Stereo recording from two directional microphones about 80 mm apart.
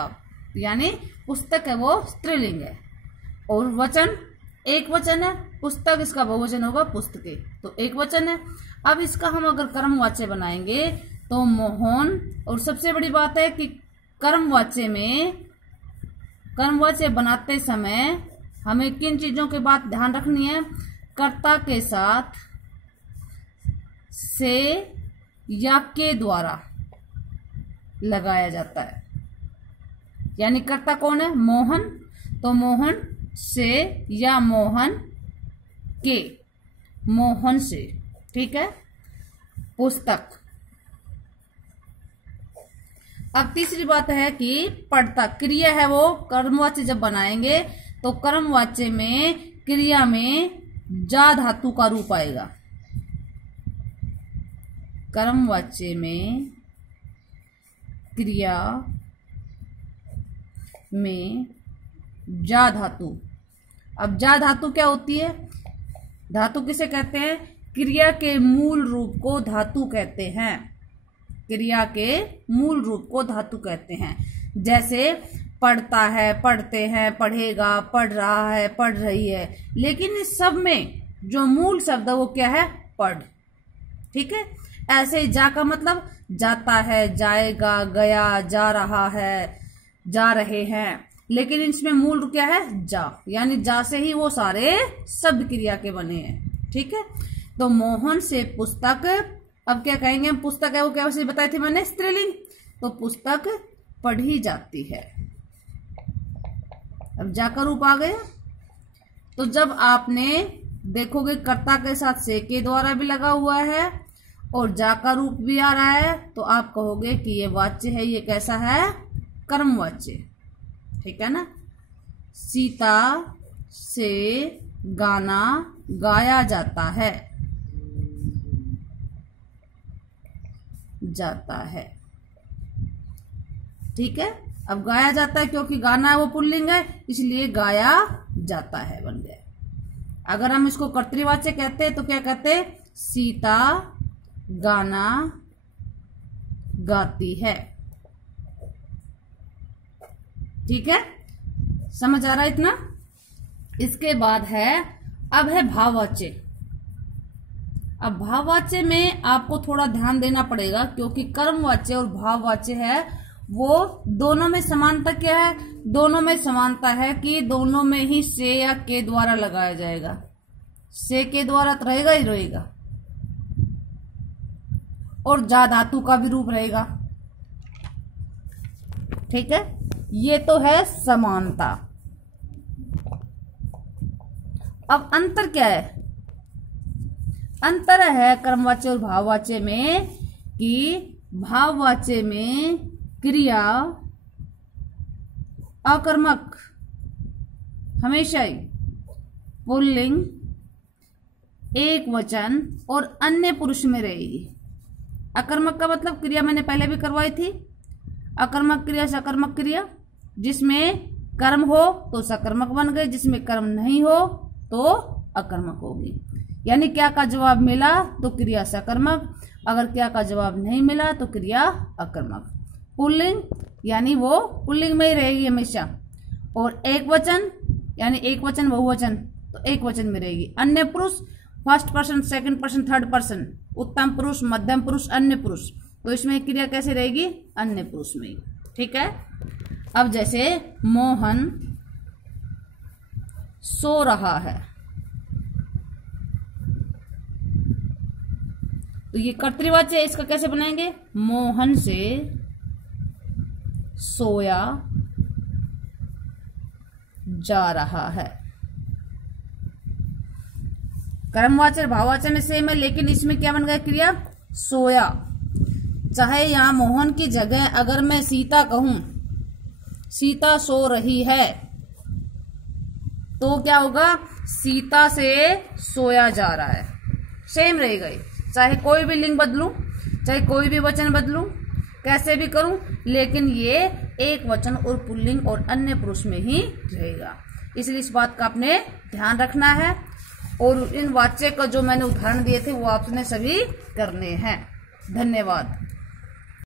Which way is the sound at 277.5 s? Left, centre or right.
Left.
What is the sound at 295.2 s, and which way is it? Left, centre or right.
Speech, left.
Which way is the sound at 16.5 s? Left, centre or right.
Left.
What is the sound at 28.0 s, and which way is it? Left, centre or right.
A woman's voice, left.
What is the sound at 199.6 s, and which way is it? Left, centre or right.
A woman's voice, left.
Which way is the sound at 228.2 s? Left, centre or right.
Left.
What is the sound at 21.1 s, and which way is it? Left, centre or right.
A woman's voice, left.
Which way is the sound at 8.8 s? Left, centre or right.
Left.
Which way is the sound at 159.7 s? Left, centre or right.
Left.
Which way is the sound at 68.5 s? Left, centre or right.
Left.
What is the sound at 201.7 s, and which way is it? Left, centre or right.
Speech, left.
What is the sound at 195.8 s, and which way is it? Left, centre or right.
A woman's voice, left.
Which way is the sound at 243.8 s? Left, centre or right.
Left.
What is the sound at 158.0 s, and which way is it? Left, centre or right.
A woman's voice, left.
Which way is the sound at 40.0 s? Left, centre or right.
Left.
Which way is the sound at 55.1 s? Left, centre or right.
Left.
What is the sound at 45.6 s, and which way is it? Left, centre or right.
A woman's voice, left.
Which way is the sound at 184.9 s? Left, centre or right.
Left.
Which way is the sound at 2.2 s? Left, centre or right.
Left.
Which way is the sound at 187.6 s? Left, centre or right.
Left.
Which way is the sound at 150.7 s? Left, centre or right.
Left.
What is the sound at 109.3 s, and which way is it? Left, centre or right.
A woman's voice, left.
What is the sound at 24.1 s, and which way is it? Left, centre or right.
A woman's voice, left.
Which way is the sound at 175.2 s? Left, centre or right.
Left.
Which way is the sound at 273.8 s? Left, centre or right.
Left.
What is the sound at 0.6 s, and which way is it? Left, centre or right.
A woman's voice, left.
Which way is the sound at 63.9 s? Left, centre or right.
Left.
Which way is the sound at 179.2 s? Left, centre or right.
Left.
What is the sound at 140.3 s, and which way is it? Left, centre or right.
A woman's voice, left.